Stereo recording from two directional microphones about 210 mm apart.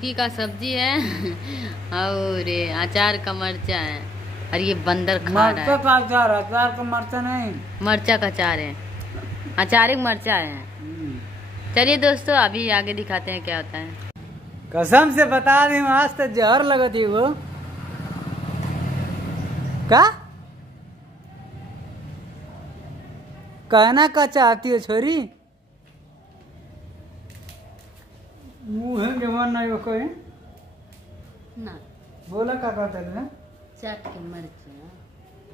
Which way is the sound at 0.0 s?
Centre (ahead or behind).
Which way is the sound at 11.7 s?
5° right (ahead or behind).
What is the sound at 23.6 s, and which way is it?
A woman's voice, 20° right (ahead or behind).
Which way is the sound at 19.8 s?
20° right (ahead or behind).